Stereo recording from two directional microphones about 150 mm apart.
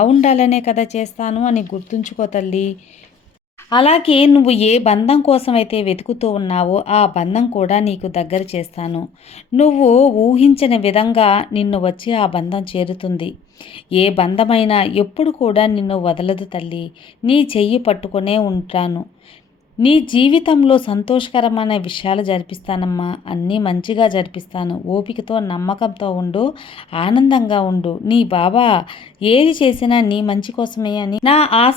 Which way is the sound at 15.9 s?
35° left (ahead or behind).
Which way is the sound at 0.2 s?
50° left (ahead or behind).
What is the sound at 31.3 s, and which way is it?
A woman's voice, 40° left (ahead or behind).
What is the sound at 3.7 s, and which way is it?
Speech, 40° left (ahead or behind).